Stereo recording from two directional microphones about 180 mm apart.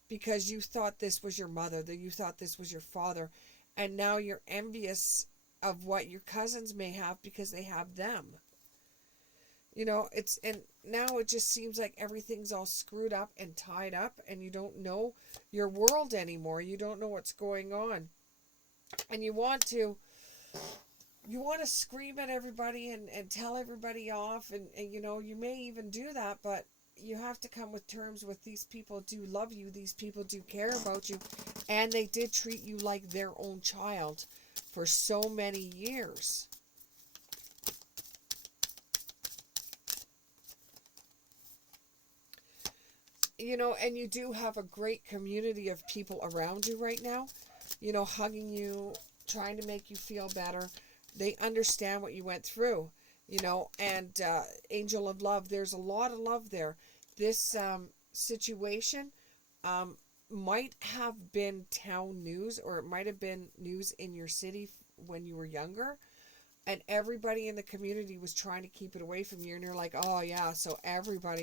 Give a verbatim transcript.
because you thought this was your mother, that you thought this was your father, and now you're envious of what your cousins may have because they have them. You know, it's, and now it just seems like everything's all screwed up and tied up, and you don't know your world anymore. You don't know what's going on. And you want to, you want to scream at everybody and, and tell everybody off, and, and, you know, you may even do that, but you have to come with terms with these people do love you, these people do care about you, and they did treat you like their own child for so many years. You know, and you do have a great community of people around you right now, you know, hugging you, trying to make you feel better. They understand what you went through, you know, and uh, angel of love, there's a lot of love there. This um, situation um, might have been town news, or it might have been news in your city when you were younger, and everybody in the community was trying to keep it away from you, and you're like, oh yeah, so everybody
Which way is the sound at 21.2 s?
40° right (ahead or behind).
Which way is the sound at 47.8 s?
40° right (ahead or behind).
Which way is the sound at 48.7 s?
25° right (ahead or behind).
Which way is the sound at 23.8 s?
40° right (ahead or behind).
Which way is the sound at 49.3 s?
40° right (ahead or behind).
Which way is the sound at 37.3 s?
25° right (ahead or behind).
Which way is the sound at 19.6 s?
40° right (ahead or behind).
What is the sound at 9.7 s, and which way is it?
Speech, 40° right (ahead or behind).